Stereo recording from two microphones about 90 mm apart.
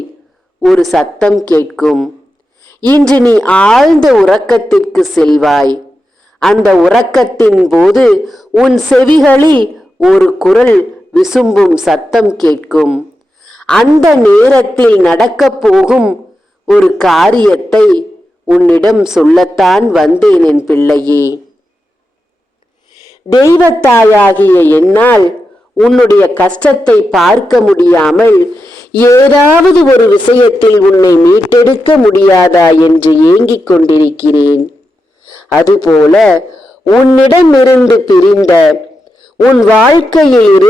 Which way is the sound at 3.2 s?
15° left (ahead or behind).